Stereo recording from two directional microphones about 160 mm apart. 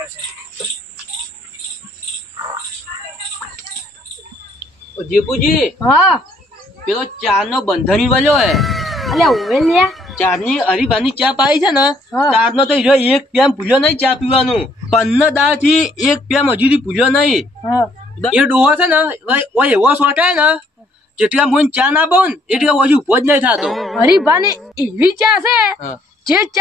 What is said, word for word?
જીપુજી હા પેલો ચાર નો બંધણી વાળો હે અલે ઓવે લે ચાર ની હરીબાની ચા પાઈ છે ને તાર નો તો હીરો એક પેમ ભૂલ્યો નહીં ચા પીવાનું પંદર દાળ થી એક પેમ હજુ થી ભૂલ્યો નહીં એ ડોહો છે ને ઓય એવો સોટાય ને જેટલા મને ચા ના પાઉં ને એટલા ઓછી ઉભો જ નહીં થતો હરીબાની એવી ચા છે જે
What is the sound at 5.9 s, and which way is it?
Speech, 5° right (ahead or behind).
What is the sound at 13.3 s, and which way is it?
Speech, centre (ahead or behind).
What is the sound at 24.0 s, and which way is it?
A man's voice, 10° right (ahead or behind).